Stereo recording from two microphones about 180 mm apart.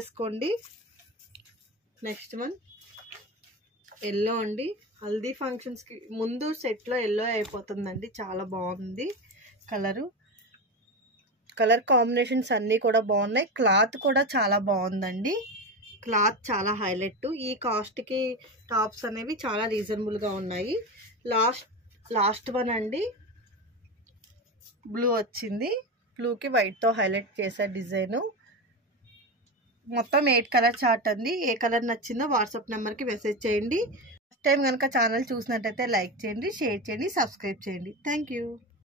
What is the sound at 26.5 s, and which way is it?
A woman's voice, 80° right.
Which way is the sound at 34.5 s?
60° right (ahead or behind).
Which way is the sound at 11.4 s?
75° right (ahead or behind).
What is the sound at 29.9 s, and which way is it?
A woman's voice, 60° right (ahead or behind).